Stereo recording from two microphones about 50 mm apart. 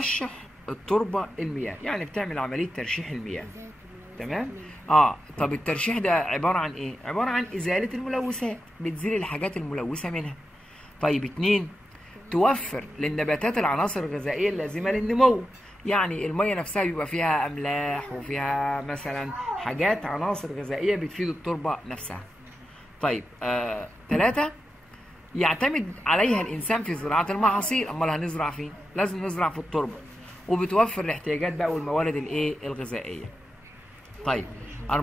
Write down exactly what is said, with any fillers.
ترشح التربه المياه، يعني بتعمل عمليه ترشيح المياه. تمام؟ اه طب الترشيح ده عباره عن ايه؟ عباره عن ازاله الملوثات، بتزيل الحاجات الملوثه منها. طيب اتنين، توفر للنباتات العناصر الغذائيه اللازمه للنمو، يعني الميه نفسها بيبقى فيها املاح وفيها مثلا حاجات عناصر غذائيه بتفيد التربه نفسها. طيب آه ثلاثة، يعتمد عليها الانسان في زراعه المحاصيل، امال هنزرع فين؟ لازم نزرع في التربه، وبتوفر الاحتياجات بقى والموارد الايه الغذائيه. طيب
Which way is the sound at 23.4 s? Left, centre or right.
Centre.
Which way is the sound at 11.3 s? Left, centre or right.
Centre.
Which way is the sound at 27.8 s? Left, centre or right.
Centre.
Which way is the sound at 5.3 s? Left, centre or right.
Left.